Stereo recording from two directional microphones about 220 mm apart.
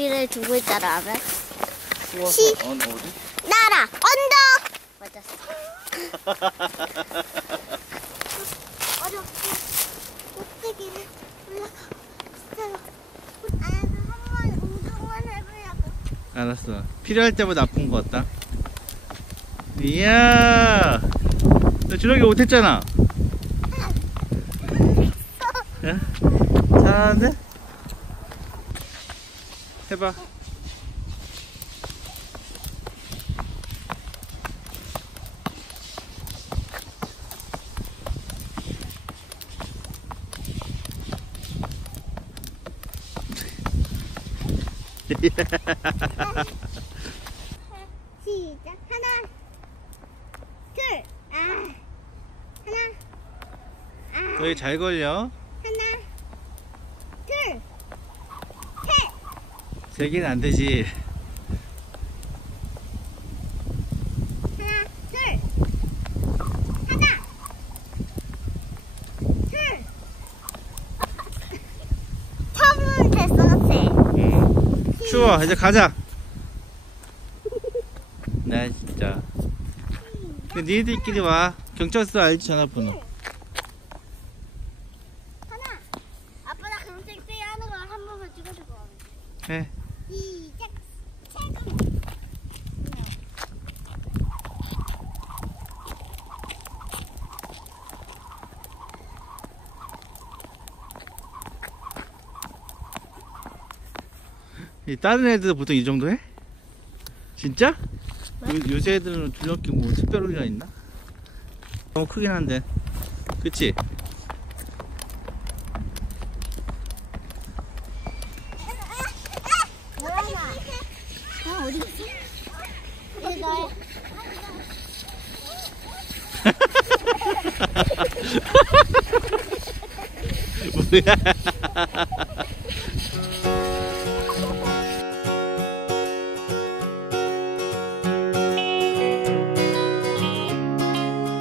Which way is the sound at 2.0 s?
Centre (ahead or behind).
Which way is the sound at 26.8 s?
10° right (ahead or behind).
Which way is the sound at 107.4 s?
5° right (ahead or behind).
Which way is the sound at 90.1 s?
25° left (ahead or behind).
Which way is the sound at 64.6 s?
35° left (ahead or behind).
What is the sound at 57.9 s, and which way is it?
Fowl, 5° right (ahead or behind).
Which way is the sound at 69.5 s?
40° left (ahead or behind).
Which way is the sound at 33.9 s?
5° right (ahead or behind).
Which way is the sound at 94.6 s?
25° left (ahead or behind).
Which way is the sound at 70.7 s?
10° right (ahead or behind).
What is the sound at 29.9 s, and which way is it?
Speech, 5° right (ahead or behind).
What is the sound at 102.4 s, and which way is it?
Rodents, 5° right (ahead or behind).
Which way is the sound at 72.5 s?
Centre (ahead or behind).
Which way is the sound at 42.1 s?
Centre (ahead or behind).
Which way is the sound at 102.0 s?
15° left (ahead or behind).